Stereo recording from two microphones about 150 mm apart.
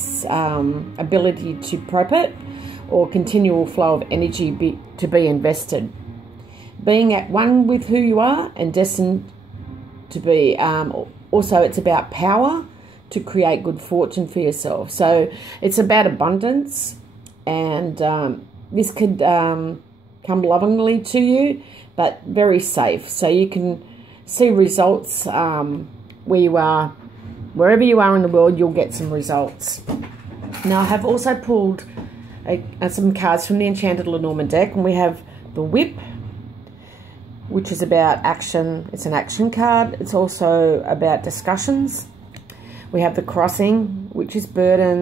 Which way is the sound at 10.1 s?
35° right (ahead or behind).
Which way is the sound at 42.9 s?
15° right (ahead or behind).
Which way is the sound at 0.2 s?
35° right (ahead or behind).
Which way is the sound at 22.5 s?
35° right (ahead or behind).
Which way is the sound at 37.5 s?
20° right (ahead or behind).